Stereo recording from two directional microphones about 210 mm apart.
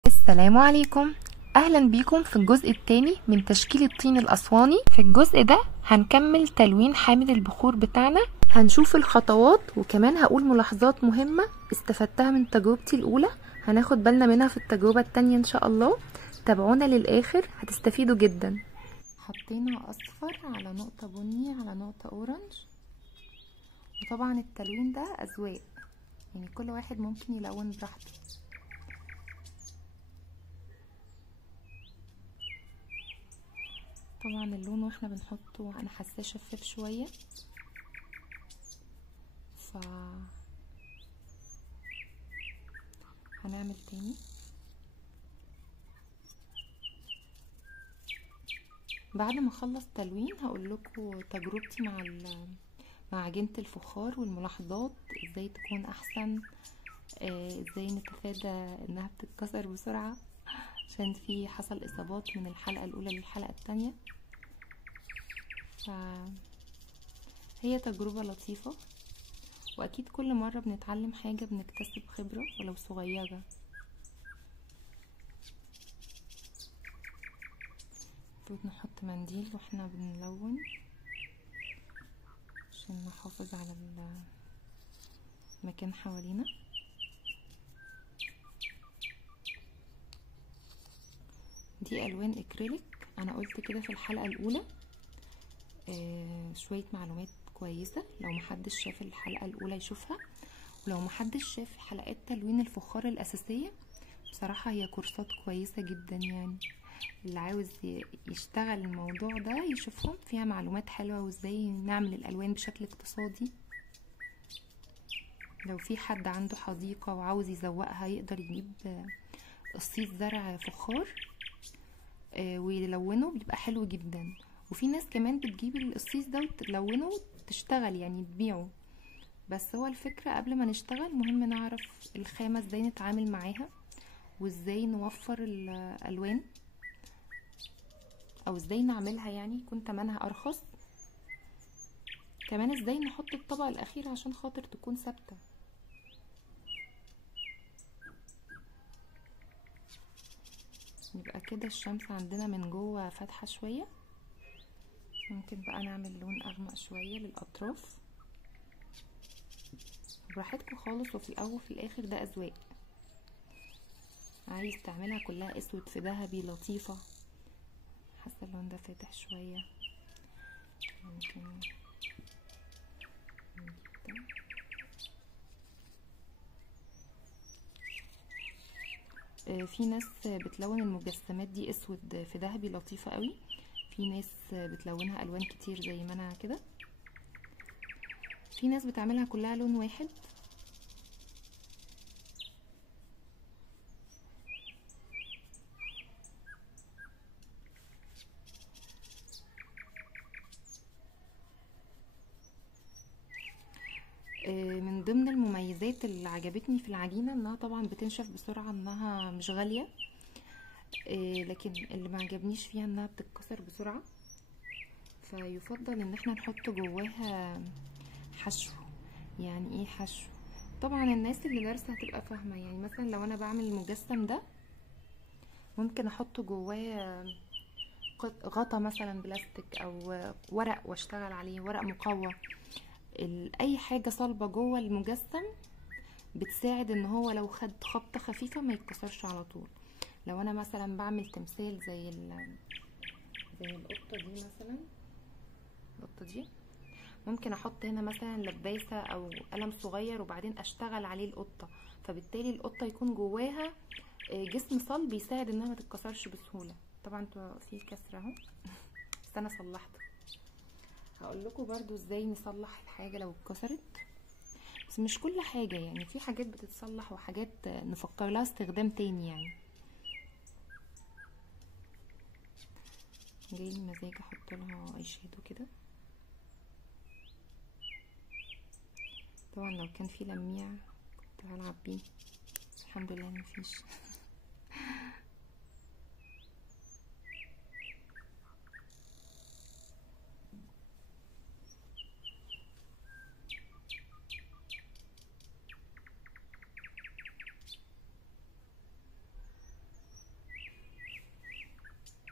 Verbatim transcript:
السلام عليكم، اهلا بيكم في الجزء الثاني من تشكيل الطين الاسواني. في الجزء ده هنكمل تلوين حامل البخور بتاعنا، هنشوف الخطوات وكمان هقول ملاحظات مهمة استفدتها من تجربتي الاولى هناخد بالنا منها في التجربة الثانية ان شاء الله. تابعونا للاخر هتستفيدوا جدا. حطينا اصفر على نقطة بني على نقطة اورنج، وطبعا التلوين ده اذواق، يعني كل واحد ممكن يلون براحته. طبعا اللون واحنا بنحطه انا حاساه شفاف شويه، ف هنعمل تاني. بعد ما اخلص تلوين هقول لكم تجربتي مع مع عجينه الفخار والملاحظات، ازاي تكون احسن، ازاي نتفادى انها بتتكسر بسرعه، عشان في حصل اصابات من الحلقه الاولى للحلقه الثانيه. فهي تجربه لطيفه، واكيد كل مره بنتعلم حاجه بنكتسب خبره ولو صغيره. المفروض نحط منديل واحنا بنلون عشان نحافظ على المكان حوالينا. دي الوان اكريليك، انا قلت كده في الحلقه الاولى. آه شويه معلومات كويسه لو محدش شاف الحلقه الاولى يشوفها، ولو محدش شاف حلقات تلوين الفخار الاساسيه بصراحه هي كورسات كويسه جدا، يعني اللي عاوز يشتغل الموضوع ده يشوفهم، فيها معلومات حلوه وازاي نعمل الالوان بشكل اقتصادي. لو في حد عنده حديقه وعاوز يزوقها يقدر يجيب قصيص زرع فخار ويلونه، بيبقى حلو جدا. وفي ناس كمان بتجيب القصيص ده وتلونه وتشتغل يعني تبيعه، بس هو الفكرة قبل ما نشتغل مهم نعرف الخامة ازاي نتعامل معاها، وازاي نوفر الالوان، او ازاي نعملها يعني يكون تمنها ارخص، كمان ازاي نحط الطبقة الاخيرة عشان خاطر تكون ثابتة. يبقى كده الشمس عندنا من جوه فاتحه شويه، ممكن بقى نعمل لون اغمق شويه للاطراف براحتكم خالص. وفي الاول وفي الاخر ده اذواق، عايز تعملها كلها اسود في ذهبي لطيفه، حاسه اللون ده فاتح شويه، ممكن في ناس بتلون المجسمات دي اسود في ذهبي لطيفه قوي، في ناس بتلونها الوان كتير زي ما انا كده، في ناس بتعملها كلها لون واحد. من ضمن المميزات اللي عجبتني في العجينة انها طبعا بتنشف بسرعة، انها مش غالية، لكن اللي ما عجبنيش فيها انها بتتكسر بسرعة، فيفضل ان احنا نحط جواها حشو. يعني ايه حشو؟ طبعا الناس اللي دارسة هتبقى فاهمة. يعني مثلا لو انا بعمل المجسم ده ممكن احط جواه غطا مثلا بلاستيك او ورق واشتغل عليه، ورق مقوى، اي حاجه صلبه جوه المجسم بتساعد ان هو لو خد خبطه خفيفه ما يتكسرش على طول. لو انا مثلا بعمل تمثال زي زي القطه دي مثلا، القطه دي ممكن احط هنا مثلا لباسه او قلم صغير وبعدين اشتغل عليه القطه، فبالتالي القطه يكون جواها جسم صلب يساعد انها ما تتكسرش بسهوله. طبعا في كسره اهو بس انا صلحته. هقول لكم برضو ازاي نصلح الحاجه لو اتكسرت، بس مش كل حاجه، يعني في حاجات بتتصلح وحاجات نفكر لها استخدام تاني. يعني جاي مزاج احط لها اي شادو كده. طبعا لو كان في لميع كنت هلعب بيه، الحمد لله مفيش.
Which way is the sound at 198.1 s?
5° left (ahead or behind).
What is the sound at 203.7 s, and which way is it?
Bird, 40° left (ahead or behind).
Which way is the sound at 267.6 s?
30° left (ahead or behind).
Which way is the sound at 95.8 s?
25° left (ahead or behind).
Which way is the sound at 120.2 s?
35° left (ahead or behind).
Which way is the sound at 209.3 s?
35° left (ahead or behind).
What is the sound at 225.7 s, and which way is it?
Speech, 10° left (ahead or behind).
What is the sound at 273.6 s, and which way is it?
Speech, 30° left (ahead or behind).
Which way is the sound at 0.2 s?
20° right (ahead or behind).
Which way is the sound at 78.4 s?
25° left (ahead or behind).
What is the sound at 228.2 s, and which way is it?
Speech, 15° left (ahead or behind).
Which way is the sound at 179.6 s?
30° left (ahead or behind).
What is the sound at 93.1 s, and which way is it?
Music, 25° left (ahead or behind).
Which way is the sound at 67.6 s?
25° left (ahead or behind).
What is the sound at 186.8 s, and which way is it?
Bird, 5° left (ahead or behind).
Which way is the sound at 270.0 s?
35° left (ahead or behind).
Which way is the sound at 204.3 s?
40° left (ahead or behind).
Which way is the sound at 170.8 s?
5° left (ahead or behind).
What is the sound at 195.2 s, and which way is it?
Bird, 5° left (ahead or behind).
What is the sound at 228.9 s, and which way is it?
Speech, centre (ahead or behind).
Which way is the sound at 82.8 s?
30° left (ahead or behind).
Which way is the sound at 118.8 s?
40° left (ahead or behind).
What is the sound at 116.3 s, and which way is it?
A woman's voice, 40° left (ahead or behind).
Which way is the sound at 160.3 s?
20° left (ahead or behind).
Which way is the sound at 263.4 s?
30° left (ahead or behind).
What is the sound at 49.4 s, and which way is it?
A woman's voice, 25° left (ahead or behind).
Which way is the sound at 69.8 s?
30° left (ahead or behind).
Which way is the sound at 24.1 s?
15° left (ahead or behind).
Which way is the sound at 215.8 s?
45° left (ahead or behind).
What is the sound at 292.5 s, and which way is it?
Bird, 30° right (ahead or behind).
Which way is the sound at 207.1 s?
15° left (ahead or behind).